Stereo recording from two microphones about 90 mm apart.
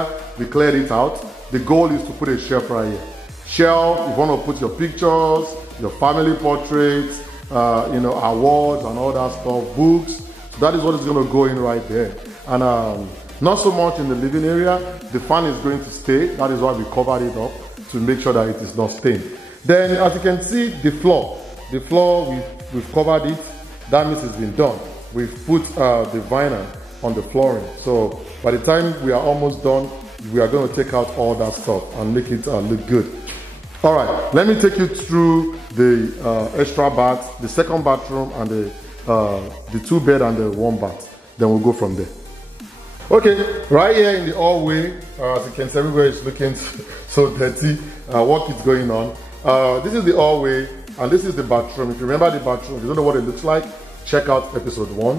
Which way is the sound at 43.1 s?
20° right (ahead or behind).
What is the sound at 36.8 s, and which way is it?
A man's voice, centre (ahead or behind).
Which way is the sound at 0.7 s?
10° right (ahead or behind).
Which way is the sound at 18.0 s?
20° right (ahead or behind).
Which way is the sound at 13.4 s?
20° right (ahead or behind).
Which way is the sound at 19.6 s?
20° right (ahead or behind).